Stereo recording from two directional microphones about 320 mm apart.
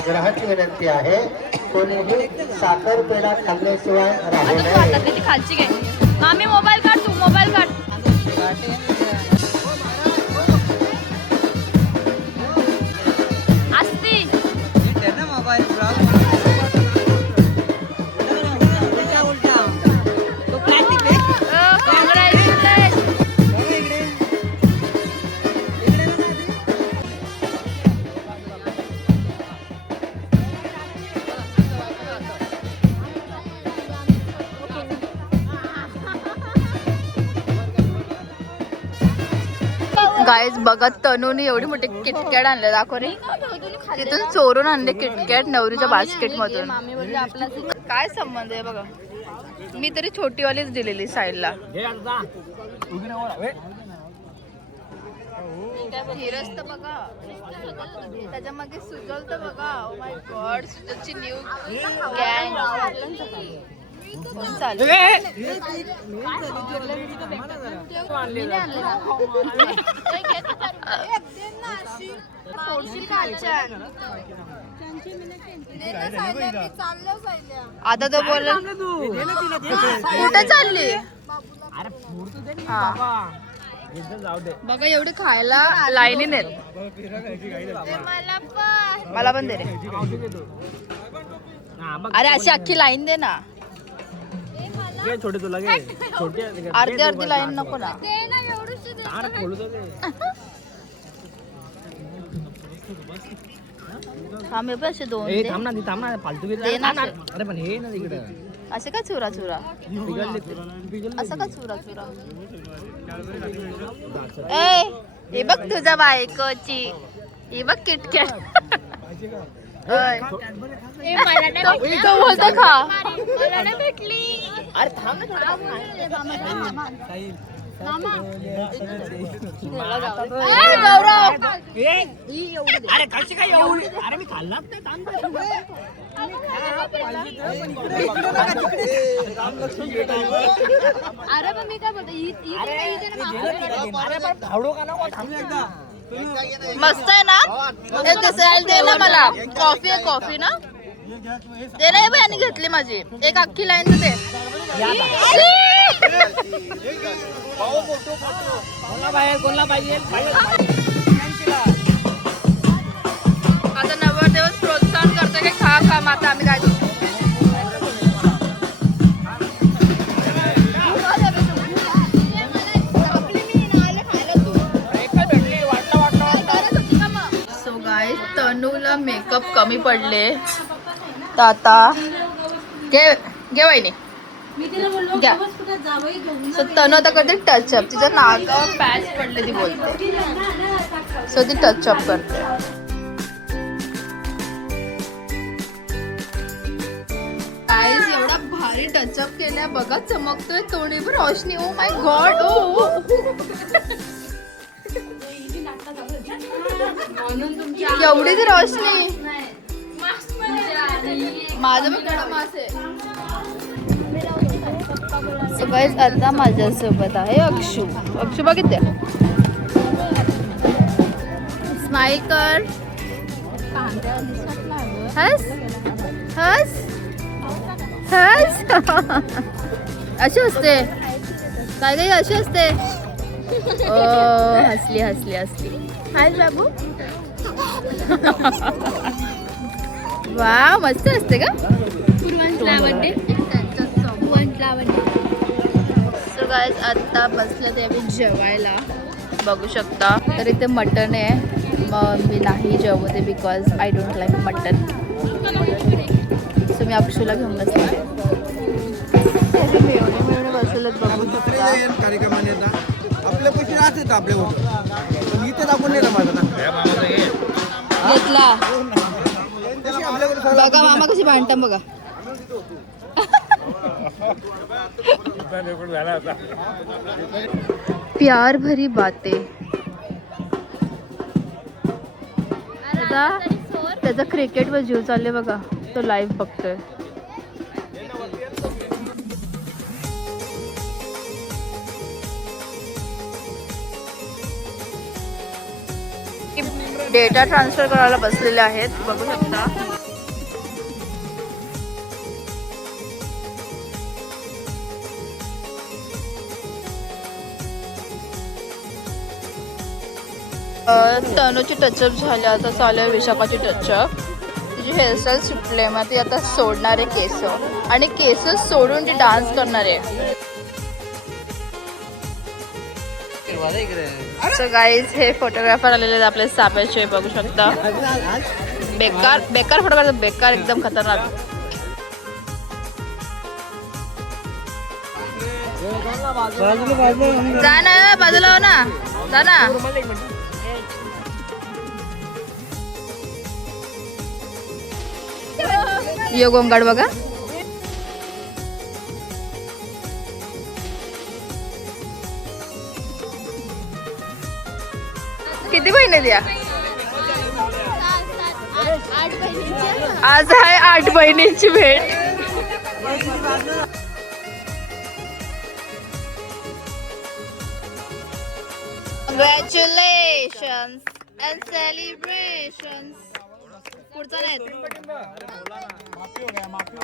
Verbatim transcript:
ग्राहकाची विनंती आहे कोणीही साखर पेढा खाल्ल्याशिवाय राहू नये. खालची घे मामी, मोबाईल काढ तू, मोबाईल काढ. असती मोबाईल गाईज बघत तनूने एवढी मोठी किटकॅट आणले. दाखव रे, तिथून चोरून आणले किटकॅट नवरीच्या बास्केट मधून. काय संबंध आहे बघा, मी तरी छोटीवालीच दिलेली साईडला. धीरज तर बघा, त्याच्या मागे सुजल तर बघा. ओ माय गॉड, सुजलची न्यू गँग चालू. आता तो बोल कुठे चालली. बघा एवढे खायला लाईनीत आहेत. मला पण दे रे. अरे अशी अख्खी लाईन दे ना. छोटे तुला छोटे अर्धी अर्धी लाईन नको ना. थांबे पण असे दोन थांब ना थांब ना फालतू दे ना. अरे पण हे ना तिकडे असे का चुरा चुरा असं का चुरा चुरा. ए हे बघ तुझ्या बायकोची, हे बघ किटकॅट. बोलतो खा. अरे थांब अरे कशी काय एवढी. अरे मी खाल्लाच नाही. अरे पण मी काय बोलतो मस्त आहे ना. दे ना मला कॉफी आहे. कॉफी ना दे ना. यांनी घेतली माझी एक अख्खी लाईन दे. आता नवरदेवच प्रोत्साहन करतो की खा खा. माता आम्ही काय तनूला मेकअप कमी पडले तर आता घे घे वहिनी घ्या. सो तनू आता करते टचअप. तिच्या नाकावर पॅच पडले ती बोलते. सो ती टचअप करते. गाईज एवढा भारी टचअप केलाय बघा. चमकतोय तोंडीवर रोशनी. Oh my God. एवढी तर रोशनी माझं पण कडा मास आहे. सगळ्याच आता माझ्यासोबत आहे अक्षू. अक्षू बघितल्या स्माइल कर. हस हस हस अशी असते काय काही अशी असते. ओ हसली हसली हसली. हाय बाबू. वा मस्त असते का. सो गाइस आता बसलं ते आम्ही जेवायला. बघू शकता तर इथे मटन आहे. मग मी नाही जेवते because I don't like mutton. So मी अक्षूला घेऊन बसले. मिळवणे मिळवणे बसलेलं बघू शकता. आपल्या पैसे राहतात आपल्यावर इथे दाखवून नाही माझा ना घेतला. बघा मामा कशी भांडतात बघा. प्यार भरी बातें. त्याचा क्रिकेटवर जीव चालले बघा. तो लाईव्ह बघतोय. डेटा ट्रान्सफर करायला बसलेले आहेत बघू शकता. तनूची टचअप झाली. आता चालू आहे विशाखाची टचअप. तिची हेअरस्टाईल सुटले. मग ती आता सोडणार आहे केस आणि केस सोडून ती डान्स करणार आहे. सो गाईज हे फोटोग्राफर आलेले आहेत आपले सापेचे बघू शकता. बेकार बेकार फोटोग्राफर बेकार एकदम खतरनाक. जा ना बाजूला हो ना जा ना. यो गोंगाड बघा. किती बहिणी द्या. आज आहे आठ बहिणींची भेट. Congratulations and celebrations. पुढचा नाही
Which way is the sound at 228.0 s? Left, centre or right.
Centre.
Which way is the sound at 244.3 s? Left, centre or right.
Left.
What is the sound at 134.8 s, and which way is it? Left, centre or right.
Speech, left.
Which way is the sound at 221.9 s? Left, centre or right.
Centre.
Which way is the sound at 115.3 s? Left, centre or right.
Centre.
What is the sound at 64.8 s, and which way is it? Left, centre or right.
Speech, centre.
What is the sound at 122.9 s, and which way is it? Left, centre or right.
Speech, left.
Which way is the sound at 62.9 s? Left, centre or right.
Left.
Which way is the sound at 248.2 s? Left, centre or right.
Right.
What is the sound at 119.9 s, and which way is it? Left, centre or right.
Speech, centre.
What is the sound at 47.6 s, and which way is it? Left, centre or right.
Speech, centre.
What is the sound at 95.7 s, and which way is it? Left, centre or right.
Speech, left.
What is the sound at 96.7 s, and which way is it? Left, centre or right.
Speech, centre.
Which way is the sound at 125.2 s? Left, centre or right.
Left.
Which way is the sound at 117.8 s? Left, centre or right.
Centre.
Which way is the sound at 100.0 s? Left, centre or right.
Centre.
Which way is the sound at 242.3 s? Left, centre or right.
Left.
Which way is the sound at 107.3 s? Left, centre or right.
Right.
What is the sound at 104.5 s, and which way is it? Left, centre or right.
Speech, centre.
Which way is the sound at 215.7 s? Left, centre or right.
Centre.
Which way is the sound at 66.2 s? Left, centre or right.
Centre.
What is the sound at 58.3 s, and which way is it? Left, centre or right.
Speech, centre.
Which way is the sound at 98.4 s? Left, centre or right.
Centre.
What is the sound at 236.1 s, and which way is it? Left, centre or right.
Speech, left.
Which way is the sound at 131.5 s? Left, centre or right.
Centre.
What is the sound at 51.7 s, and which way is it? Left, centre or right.
Speech, centre.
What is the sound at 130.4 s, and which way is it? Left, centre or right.
Speech, centre.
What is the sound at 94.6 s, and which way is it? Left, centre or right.
Music, centre.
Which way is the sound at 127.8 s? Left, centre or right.
Left.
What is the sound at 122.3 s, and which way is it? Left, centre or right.
Speech, centre.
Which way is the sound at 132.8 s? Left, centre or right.
Right.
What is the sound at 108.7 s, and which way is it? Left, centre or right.
Speech, centre.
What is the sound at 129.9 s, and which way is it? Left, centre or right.
Speech, centre.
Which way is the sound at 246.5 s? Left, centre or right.
Centre.